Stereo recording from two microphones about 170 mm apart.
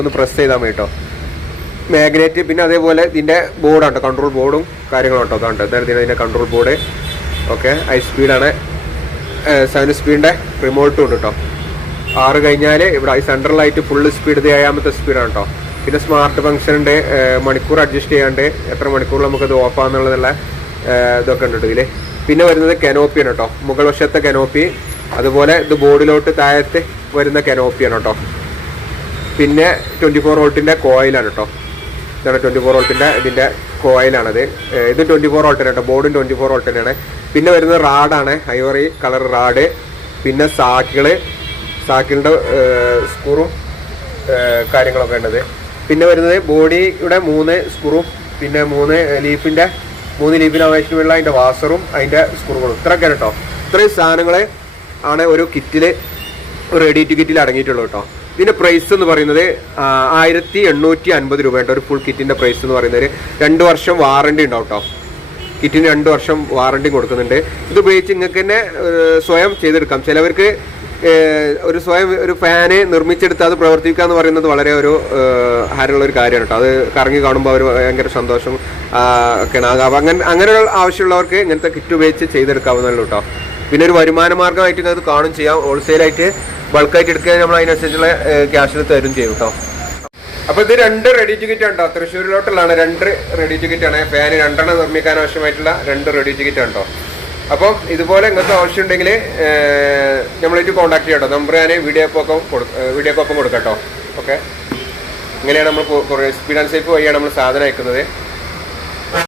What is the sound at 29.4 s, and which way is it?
Speech, 10° left (ahead or behind).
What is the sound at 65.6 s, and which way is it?
Speech, 5° left (ahead or behind).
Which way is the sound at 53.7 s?
25° left (ahead or behind).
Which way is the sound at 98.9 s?
5° right (ahead or behind).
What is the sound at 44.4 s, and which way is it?
A man's voice, 10° left (ahead or behind).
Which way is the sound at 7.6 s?
10° left (ahead or behind).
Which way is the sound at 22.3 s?
10° left (ahead or behind).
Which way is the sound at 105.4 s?
5° left (ahead or behind).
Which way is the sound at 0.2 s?
15° left (ahead or behind).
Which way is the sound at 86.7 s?
Centre (ahead or behind).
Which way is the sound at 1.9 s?
15° left (ahead or behind).